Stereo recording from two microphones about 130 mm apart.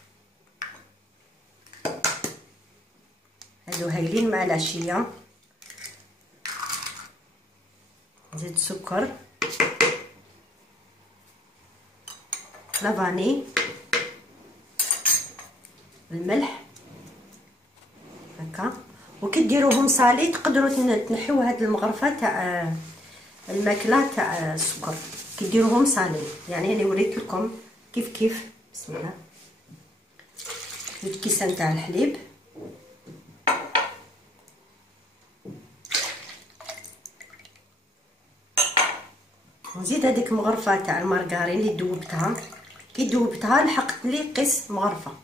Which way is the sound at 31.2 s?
Centre (ahead or behind).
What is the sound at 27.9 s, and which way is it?
Speech, 20° right (ahead or behind).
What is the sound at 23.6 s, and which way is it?
Speech, centre (ahead or behind).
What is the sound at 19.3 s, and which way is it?
A woman's voice, 20° right (ahead or behind).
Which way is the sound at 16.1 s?
5° right (ahead or behind).